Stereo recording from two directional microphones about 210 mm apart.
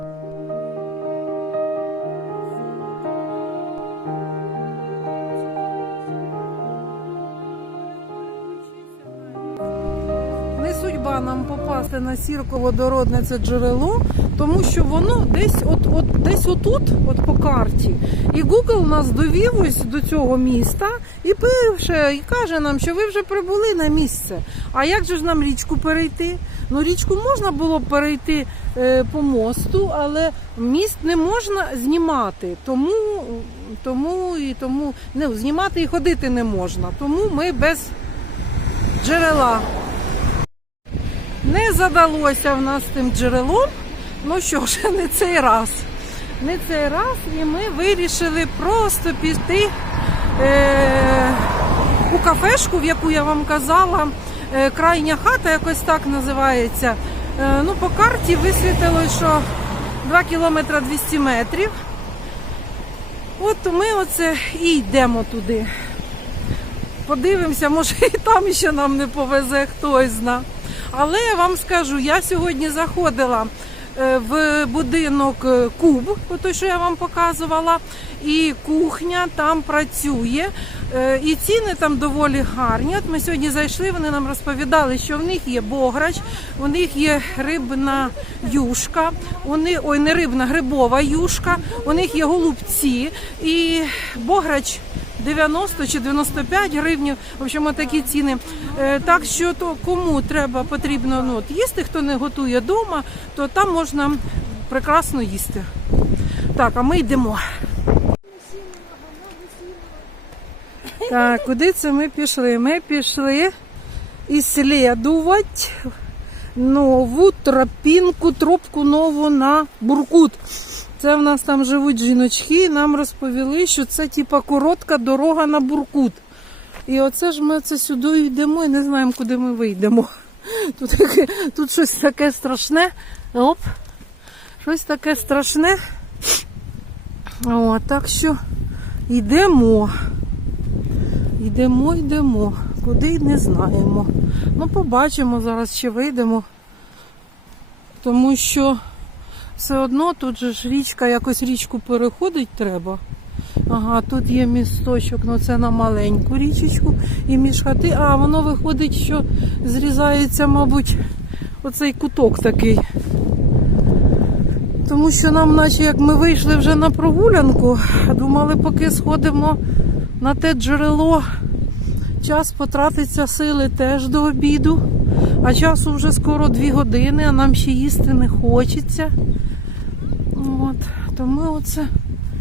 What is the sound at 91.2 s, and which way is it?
Speech, centre (ahead or behind).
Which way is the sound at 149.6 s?
5° right (ahead or behind).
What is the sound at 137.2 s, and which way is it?
Speech, centre (ahead or behind).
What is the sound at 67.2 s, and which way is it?
Speech, centre (ahead or behind).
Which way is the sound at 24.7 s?
5° right (ahead or behind).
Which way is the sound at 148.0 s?
25° right (ahead or behind).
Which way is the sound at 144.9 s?
20° right (ahead or behind).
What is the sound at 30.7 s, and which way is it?
Speech, 5° right (ahead or behind).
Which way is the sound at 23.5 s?
15° right (ahead or behind).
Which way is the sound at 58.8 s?
Centre (ahead or behind).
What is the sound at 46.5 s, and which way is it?
Speech, 5° left (ahead or behind).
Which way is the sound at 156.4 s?
15° right (ahead or behind).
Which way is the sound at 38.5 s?
55° left (ahead or behind).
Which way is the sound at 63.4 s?
Centre (ahead or behind).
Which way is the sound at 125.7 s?
Centre (ahead or behind).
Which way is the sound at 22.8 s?
Centre (ahead or behind).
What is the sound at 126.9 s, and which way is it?
Speech, 20° right (ahead or behind).